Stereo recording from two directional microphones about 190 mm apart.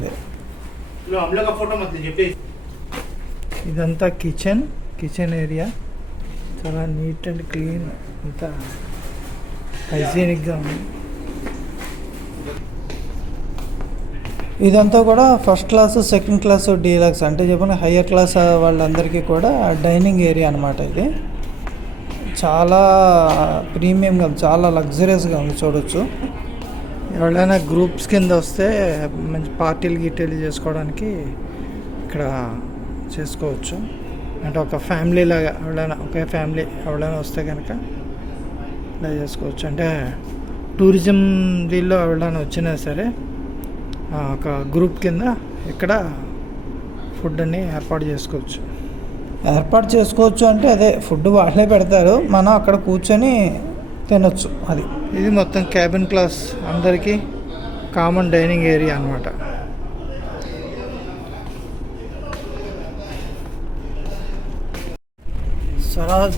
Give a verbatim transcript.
ఇదంతా kitchen kitchen area చాలా neat and clean, అంతా హైజీనిక్గా ఉంది. ఇదంతా కూడా first class second class deluxe అంటే చెప్పిన హయ్యర్ క్లాస్ వాళ్ళందరికీ కూడా డైనింగ్ ఏరియా అనమాట. ఇది చాలా ప్రీమియంగా చాలా లగ్జరియస్గా ఉంది చూడొచ్చు. ఎవరైనా గ్రూప్స్ కింద వస్తే మంచి పార్టీలు గీటీలు చేసుకోవడానికి ఇక్కడ చేసుకోవచ్చు. అంటే ఒక ఫ్యామిలీ లాగా ఎవరైనా ఒకే ఫ్యామిలీ ఎవరైనా వస్తే కనుక ఇలా చేసుకోవచ్చు. అంటే టూరిజం దీనిలో ఎవరైనా వచ్చినా సరే ఒక గ్రూప్ కింద ఇక్కడ ఫుడ్ అన్ని ఏర్పాటు చేసుకోవచ్చు. ఏర్పాటు చేసుకోవచ్చు అంటే అదే ఫుడ్ వాళ్ళే పెడతారు, మనం అక్కడ కూర్చొని తినొచ్చు. అది ఇది మొత్తం క్యాబిన్ క్లాస్ అందరికీ కామన్ డైనింగ్ ఏరియా అన్నమాట. స్వరాజ్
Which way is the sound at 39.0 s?
Centre (ahead or behind).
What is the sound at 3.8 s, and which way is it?
Speech, 5° left (ahead or behind).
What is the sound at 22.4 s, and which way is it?
Speech, 25° right (ahead or behind).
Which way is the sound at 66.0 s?
10° right (ahead or behind).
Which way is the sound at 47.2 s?
Centre (ahead or behind).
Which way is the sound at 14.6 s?
25° right (ahead or behind).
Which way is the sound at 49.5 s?
30° right (ahead or behind).